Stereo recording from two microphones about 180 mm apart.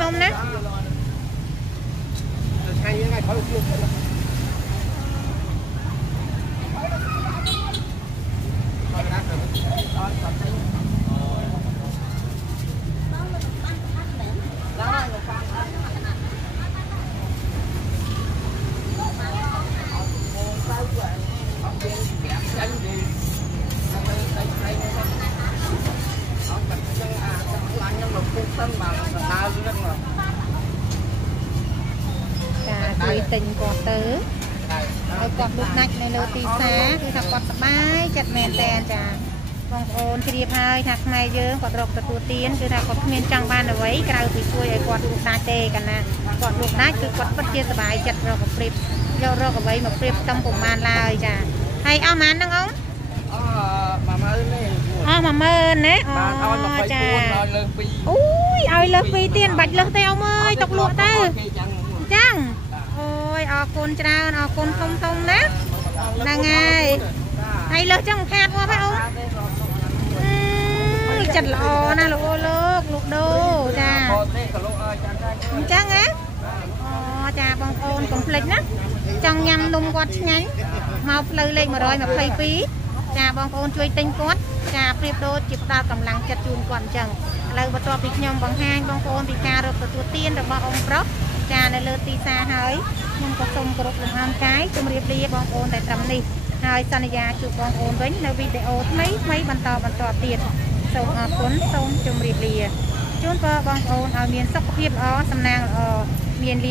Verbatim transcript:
Không nè. Tình của tớ rồi còn được nách này lô tì xá thì thật quạt bái chặt mèn tèn chà con ôn khi điệp hơi thật này dơ quạt rộng từ tiênคือthật quạt miền trăng ban ở vậy cái từ xuôi ấy quạt được đai tê cả nè quạt được náchคือquạt bắt chia bài chặt rồi có prep rồi rồi có vậy mà prep tâm cùng man la chà hay ao mán đang không à mà mơ nè chà ui ơi lớp vì tiền bạch lớp tay ông ơi tộc luộc ta chăng ôi ở con trao ở con không không nè là ngày hay lỡ trong khát quá phải không chặt lò nè lục lục lục đô chà chắc á chà bằng ôn còn lịch á trong nhâm lung quạt nhánh màu lơi lên mà rồi mà phây phí chà bằng ôn chui tinh quát chà priệp đô chụp tao cầm lăng chặt chuồn quằn chẳng lời bật to bị nhom bằng hai bằng ôn bị ca được từ tiên được bằng ông prop trà này lơ tì xa hơi nhưng có sông có được làm cái trong riêng đi bong ôn tại tầm đi hơi Sanya chụp bong ôn với nơi video mấy mấy bàn to bàn to tiền sông cuốn sông trong riêng đi chúng ta bong ôn ở miền sóc phiên ở sầm nang ở miền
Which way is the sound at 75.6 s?
10° right (ahead or behind).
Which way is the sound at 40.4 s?
15° right (ahead or behind).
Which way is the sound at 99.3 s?
Centre (ahead or behind).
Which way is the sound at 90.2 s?
5° right (ahead or behind).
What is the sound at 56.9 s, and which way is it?
Speech, centre (ahead or behind).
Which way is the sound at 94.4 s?
10° right (ahead or behind).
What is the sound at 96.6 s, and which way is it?
A woman's voice, 10° right (ahead or behind).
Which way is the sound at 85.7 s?
5° right (ahead or behind).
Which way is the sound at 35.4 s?
25° right (ahead or behind).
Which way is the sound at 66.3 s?
Centre (ahead or behind).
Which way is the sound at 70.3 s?
Centre (ahead or behind).